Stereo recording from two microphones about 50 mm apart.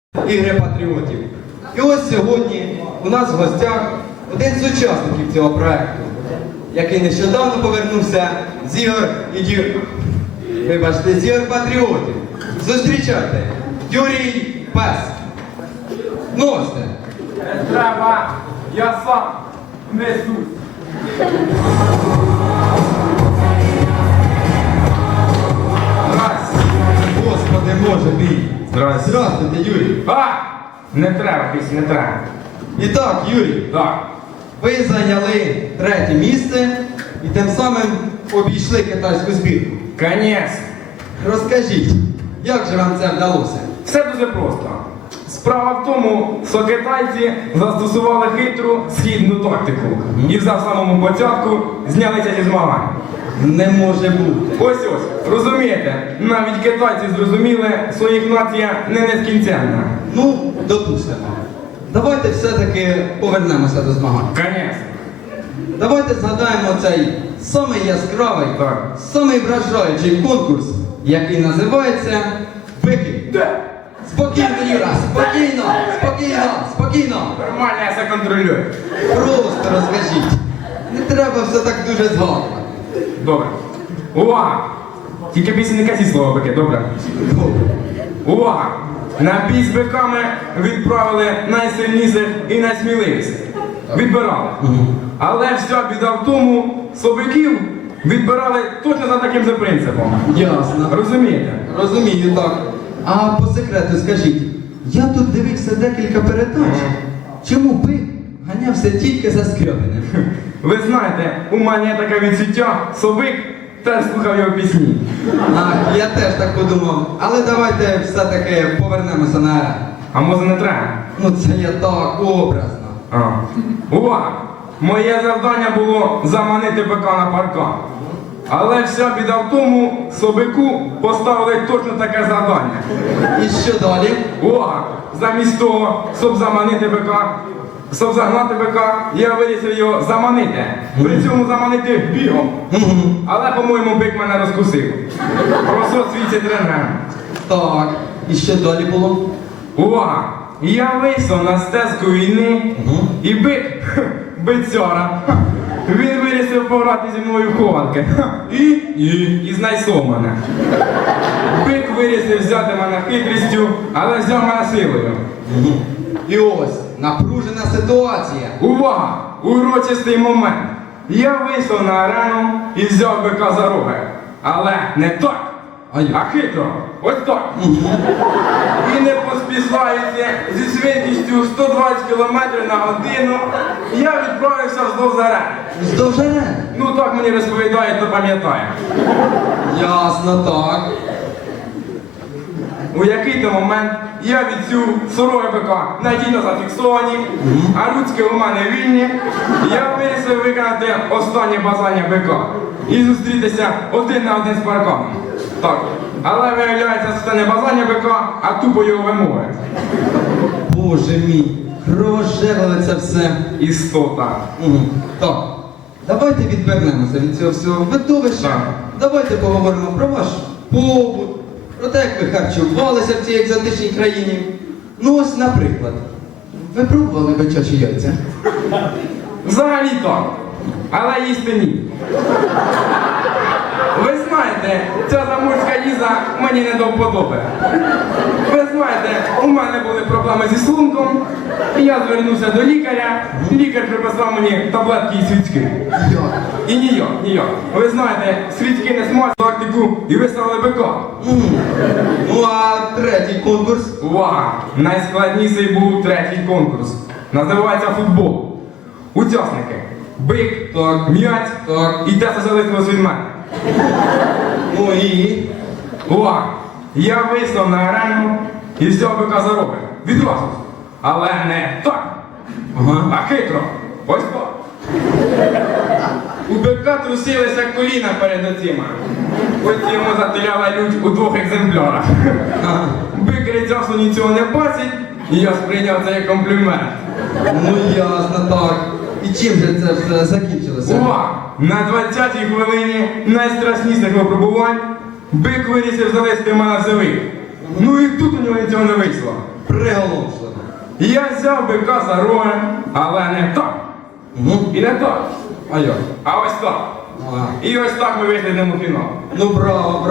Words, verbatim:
ігри патріотів. І ось сьогодні у нас в гостях один з учасників цього проєкту, який нещодавно повернувся з ігор ідів. Вибачте, з ігор патріотів. Зустрічайте, Юрій Пес. Носите. Не треба, я сам несусь. Здрасте. Господи, Боже мій. Здрасте. Здравствуйте, Юрій. А! Не треба, більше не треба. І так, Юрій. Так. Ви зайняли третє місце і тим самим обійшли китайську збірку. Конечно. Розкажіть, як же вам це вдалося? Все дуже просто. Справа в тому, що китайці застосували хитру східну тактику. І в самому початку знялися зі змагань. Не може бути. Ось ось, розумієте, навіть китайці зрозуміли, що їх нація не нескінченна. Ну, допустимо. Давайте все-таки повернемося до змагань. Конечно. Давайте згадаємо цей самий яскравий, так, самий вражаючий конкурс, який називається «Викид». Де? Спокійно, Юра, спокійно, спокійно, спокійно. Нормально, я все контролюю. Просто розкажіть. Не треба все так дуже згадувати. Добре. Увага! Тільки більше не кажіть слово «бики», добре? Добре. Увага! На бій з биками відправили найсильніших і найсміливіших. Відбирали. Але вся біда в тому, що биків відбирали точно за таким же принципом. Ясно. Розумієте? Розумію, так. А по секрету скажіть, я тут дивився декілька передач. Чому бик ганявся тільки за Скрябиним? Ви знаєте, у мене є таке відчуття, що бик теж слухав його пісні. А, я теж так подумав. Але давайте все-таки повернемося на арену. А може не треба? Ну це я так образно. А. Увага! Моє завдання було заманити бика на паркан. Але вся біда в тому, що бику поставили точно таке завдання. І що далі? Увага! Замість того, щоб заманити бика, щоб загнати бика, я вирішив його заманити. При цьому заманити бігом. Але, по-моєму, бик мене розкусив. Про що свідчить тренер. Так, і що далі було? Увага! Я вийшов на стежку війни, і бик, бицяра, він вирішив пограти зі мною в хованки. І, і, і знайшов мене. Бик вирішив взяти мене хитрістю, але взяв мене силою. І ось, напружена ситуація. Увага! Урочистий момент. Я вийшов на арену і взяв бика за роги. Але не так, а хитро. Ось так. І не поспішаючи зі швидкістю сто двадцять кілометрів на годину, я відправився вздовж арени. Вздовж арени? Ну так мені розповідають, то пам'ятаю. Ясно, так. У який-то момент я відчув, що роги бика надійно зафіксовані, а ручки у мене вільні. Я вирішив виконати останнє бажання бика і зустрітися один на один з парканом. Так, але виявляється, що це не бажання бика, а тупо його вимоги. Боже мій, кровожерливе це все. Істота. Угу. Так, давайте відвернемося від цього всього видовища. Так. Давайте поговоримо про ваш побут, про те, як ви харчувалися в цій екзотичній країні. Ну ось, наприклад, ви пробували бичачі яйця? Взагалі так, але їсти ні. Ви знаєте, ця заморська їжа мені не до вподоби. Ви знаєте, у мене були проблеми зі шлунком, і я звернувся до лікаря, лікар приписав мені таблетки і свічки. І ніяк, ніяк. Ви знаєте, свічки не смажуть тактику і виставили бика. Ну а третій конкурс? Увага! Найскладніший був третій конкурс. Називається футбол. Учасники. Бик, так, м'яч, так, і те, що залишилось від мене. Ну і? Увага! Я вийшов на арену і взяв бика за роги. Відразу. Але не так, ага, а хитро. Ось так. У бика трусилися коліна перед очима. Ось йому затиляла лють у двох екземплярах. Ага. Бик кричав, що нічого не бачить, і я сприйняв це як комплімент. Ну ясно, так. І чим же це все закінчилося? Увага! На двадцятій хвилині найстрашніших випробувань бик вирішив залезти мене в живих. Ну і тут у нього нічого не вийшло. Приголомшливо. Я взяв бика за роги, але не так. Угу. І не так. А як? А ось так. Ага. І ось так ми вийшли на фінал. Ну браво, браво.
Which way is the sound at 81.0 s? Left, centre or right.
Centre.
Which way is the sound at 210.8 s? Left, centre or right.
Centre.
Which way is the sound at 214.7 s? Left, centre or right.
Centre.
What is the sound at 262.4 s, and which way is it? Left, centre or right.
A man's voice, centre.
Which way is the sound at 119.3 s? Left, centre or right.
Centre.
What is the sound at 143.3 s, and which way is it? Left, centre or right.
A man's voice, centre.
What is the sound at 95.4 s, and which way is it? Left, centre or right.
Speech, centre.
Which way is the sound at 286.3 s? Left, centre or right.
Centre.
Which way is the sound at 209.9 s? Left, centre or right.
Centre.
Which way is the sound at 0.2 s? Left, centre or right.
Centre.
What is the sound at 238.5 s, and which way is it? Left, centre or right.
A man's voice, centre.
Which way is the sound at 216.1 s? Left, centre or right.
Centre.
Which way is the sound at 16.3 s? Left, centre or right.
Centre.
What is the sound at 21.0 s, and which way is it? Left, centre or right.
Music, centre.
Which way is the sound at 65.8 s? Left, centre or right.
Centre.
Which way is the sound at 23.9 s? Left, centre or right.
Centre.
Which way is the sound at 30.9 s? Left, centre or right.
Centre.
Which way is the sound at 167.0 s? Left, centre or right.
Centre.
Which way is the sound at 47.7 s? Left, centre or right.
Centre.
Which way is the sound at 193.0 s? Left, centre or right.
Centre.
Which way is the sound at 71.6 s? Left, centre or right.
Centre.